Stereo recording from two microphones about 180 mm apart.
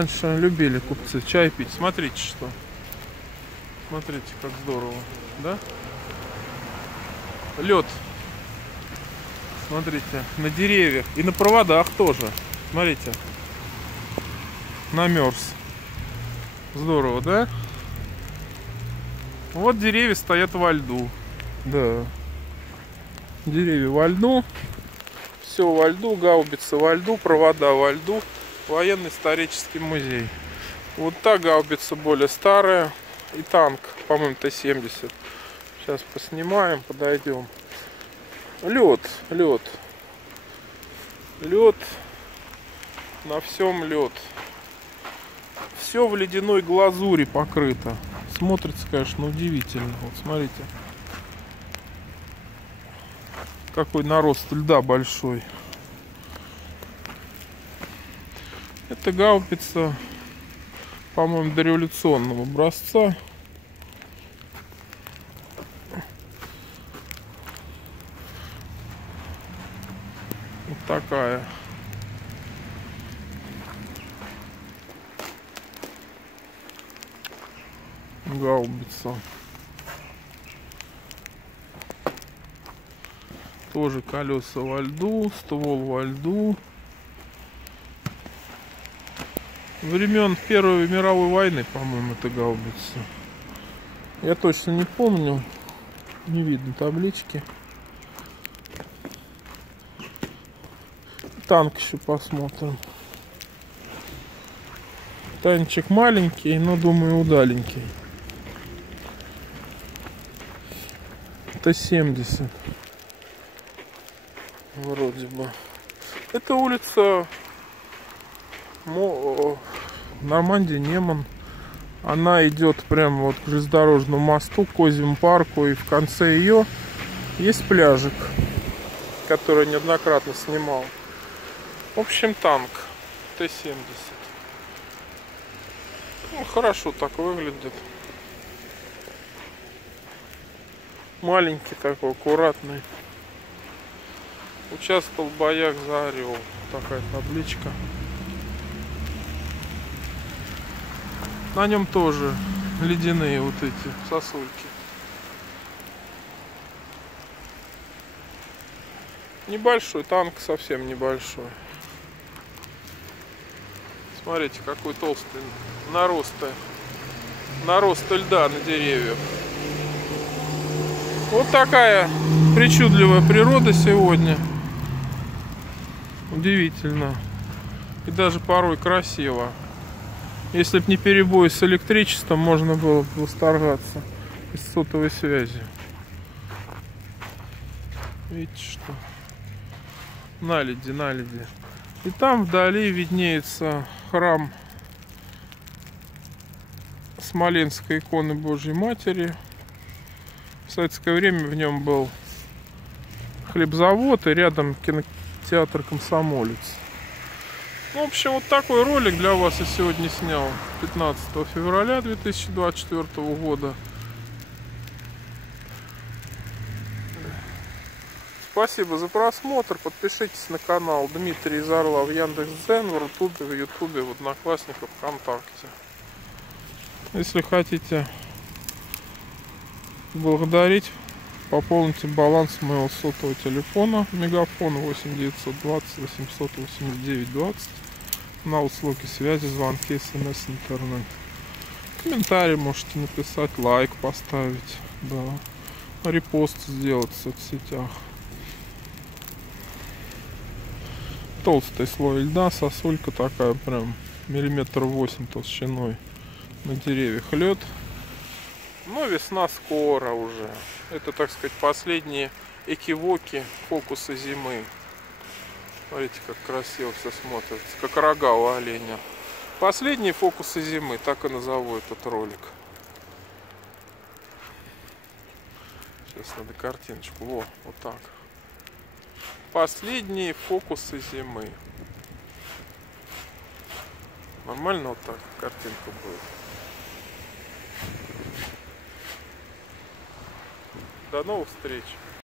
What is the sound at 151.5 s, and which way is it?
Speech, centre (ahead or behind).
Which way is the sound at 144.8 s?
5° right (ahead or behind).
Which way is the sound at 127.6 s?
20° right (ahead or behind).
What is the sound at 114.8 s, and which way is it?
Speech, 25° right (ahead or behind).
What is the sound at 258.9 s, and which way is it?
Speech, 10° right (ahead or behind).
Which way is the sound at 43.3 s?
5° right (ahead or behind).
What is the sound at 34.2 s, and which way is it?
Speech, centre (ahead or behind).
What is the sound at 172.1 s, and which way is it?
Speech, 20° right (ahead or behind).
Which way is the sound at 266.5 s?
Centre (ahead or behind).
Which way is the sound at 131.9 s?
15° right (ahead or behind).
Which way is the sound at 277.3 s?
15° left (ahead or behind).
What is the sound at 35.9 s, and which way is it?
Speech, 5° right (ahead or behind).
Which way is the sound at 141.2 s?
10° right (ahead or behind).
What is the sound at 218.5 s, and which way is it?
Speech, 15° right (ahead or behind).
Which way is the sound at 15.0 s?
10° left (ahead or behind).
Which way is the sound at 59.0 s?
5° left (ahead or behind).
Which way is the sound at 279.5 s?
5° left (ahead or behind).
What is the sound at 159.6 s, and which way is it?
Speech, centre (ahead or behind).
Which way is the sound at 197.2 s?
Centre (ahead or behind).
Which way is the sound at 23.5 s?
20° right (ahead or behind).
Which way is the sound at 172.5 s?
Centre (ahead or behind).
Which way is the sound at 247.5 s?
Centre (ahead or behind).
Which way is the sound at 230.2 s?
10° left (ahead or behind).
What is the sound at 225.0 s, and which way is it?
Speech, 5° left (ahead or behind).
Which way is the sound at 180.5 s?
Centre (ahead or behind).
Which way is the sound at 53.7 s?
10° left (ahead or behind).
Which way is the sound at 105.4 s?
30° right (ahead or behind).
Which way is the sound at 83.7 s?
Centre (ahead or behind).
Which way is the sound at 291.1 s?
10° left (ahead or behind).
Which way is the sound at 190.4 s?
Centre (ahead or behind).